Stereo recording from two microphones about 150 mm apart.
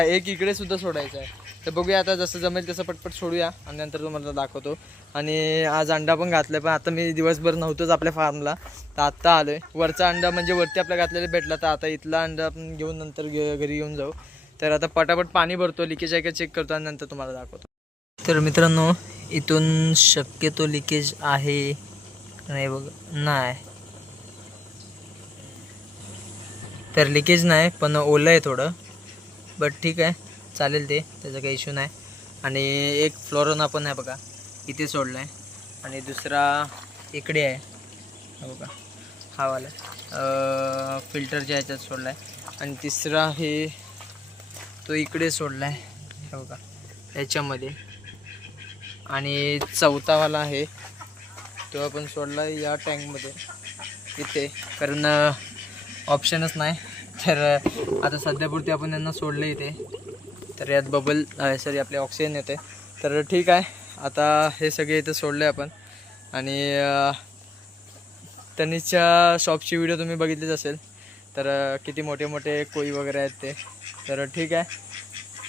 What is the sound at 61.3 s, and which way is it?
Speech, 15° right (ahead or behind).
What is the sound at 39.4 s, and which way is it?
Speech, 5° right (ahead or behind).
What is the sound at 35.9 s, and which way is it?
Speech, 10° right (ahead or behind).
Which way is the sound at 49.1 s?
5° right (ahead or behind).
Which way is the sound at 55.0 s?
10° right (ahead or behind).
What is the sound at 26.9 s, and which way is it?
Speech, 10° right (ahead or behind).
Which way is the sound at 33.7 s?
10° right (ahead or behind).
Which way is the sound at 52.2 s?
20° left (ahead or behind).